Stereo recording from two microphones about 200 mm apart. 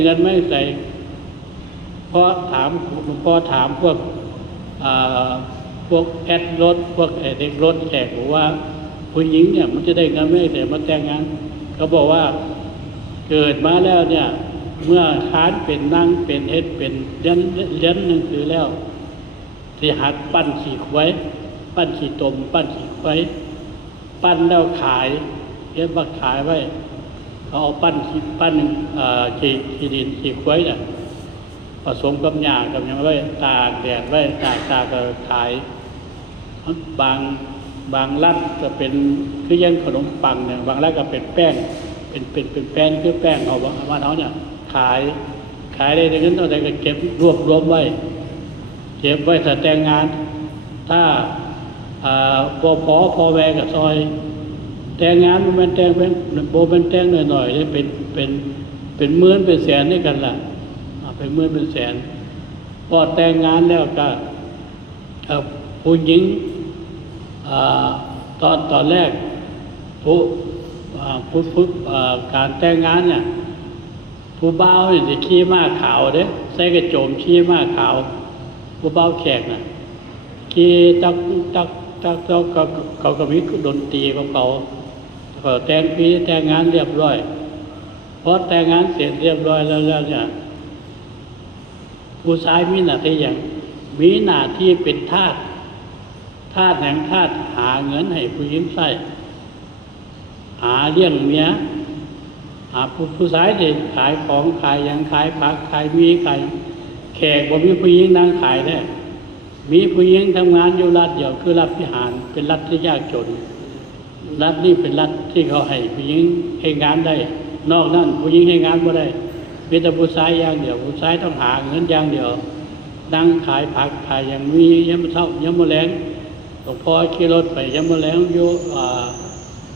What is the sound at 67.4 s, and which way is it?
A man's voice, 50° right (ahead or behind).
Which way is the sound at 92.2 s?
50° right (ahead or behind).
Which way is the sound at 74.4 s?
50° right (ahead or behind).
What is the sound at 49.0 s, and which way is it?
A man's voice, 50° right (ahead or behind).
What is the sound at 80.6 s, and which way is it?
A man's voice, 50° right (ahead or behind).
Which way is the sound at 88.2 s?
50° right (ahead or behind).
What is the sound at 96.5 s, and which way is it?
A man's voice, 50° right (ahead or behind).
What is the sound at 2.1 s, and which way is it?
A man's voice, 50° right (ahead or behind).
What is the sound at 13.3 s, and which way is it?
A man's voice, 50° right (ahead or behind).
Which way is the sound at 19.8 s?
50° right (ahead or behind).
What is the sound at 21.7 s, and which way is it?
A man's voice, 50° right (ahead or behind).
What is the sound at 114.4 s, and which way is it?
A man's voice, 50° right (ahead or behind).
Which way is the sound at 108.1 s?
50° right (ahead or behind).